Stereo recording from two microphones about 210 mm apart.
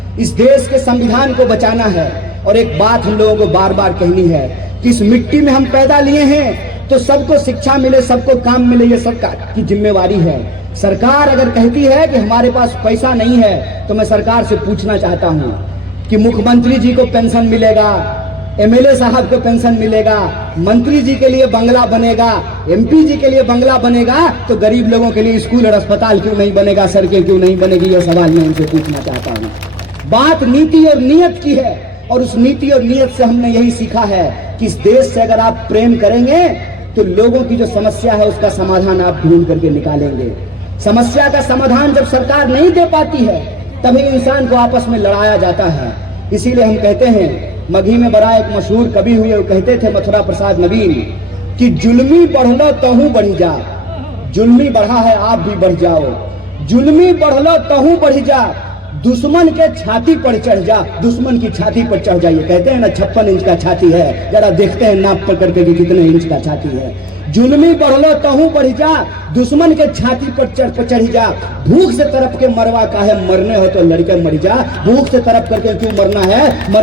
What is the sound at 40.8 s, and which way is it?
A man's voice, 45° right (ahead or behind).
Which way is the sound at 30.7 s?
45° right (ahead or behind).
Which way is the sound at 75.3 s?
45° right (ahead or behind).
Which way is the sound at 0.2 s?
45° right (ahead or behind).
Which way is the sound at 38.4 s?
45° right (ahead or behind).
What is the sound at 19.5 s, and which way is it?
A man's voice, 50° right (ahead or behind).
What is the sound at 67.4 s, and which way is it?
A man's voice, 45° right (ahead or behind).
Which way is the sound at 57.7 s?
45° right (ahead or behind).